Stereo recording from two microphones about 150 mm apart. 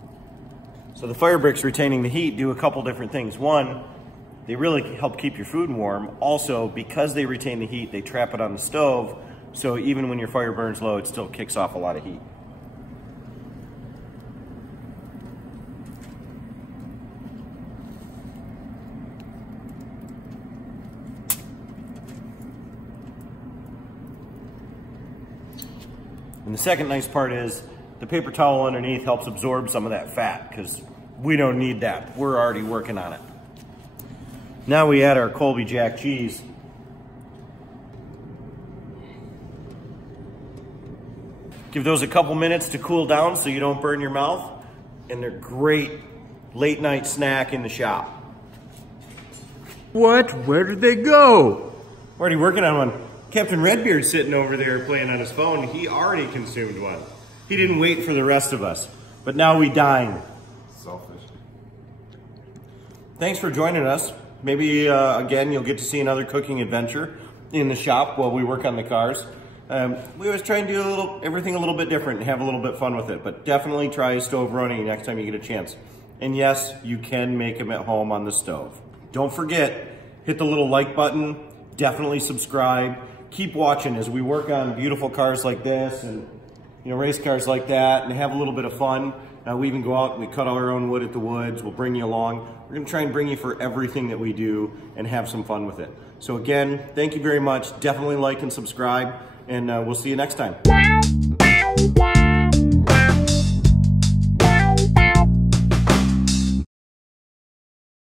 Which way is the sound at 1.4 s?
10° left (ahead or behind).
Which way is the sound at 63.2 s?
5° right (ahead or behind).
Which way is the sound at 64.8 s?
5° right (ahead or behind).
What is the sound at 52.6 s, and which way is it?
A man's voice, 5° right (ahead or behind).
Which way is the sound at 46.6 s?
Centre (ahead or behind).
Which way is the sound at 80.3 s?
10° right (ahead or behind).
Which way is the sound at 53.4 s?
75° right (ahead or behind).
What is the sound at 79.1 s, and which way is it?
A man's voice, centre (ahead or behind).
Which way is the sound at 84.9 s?
20° right (ahead or behind).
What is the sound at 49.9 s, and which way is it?
A man's voice, 15° right (ahead or behind).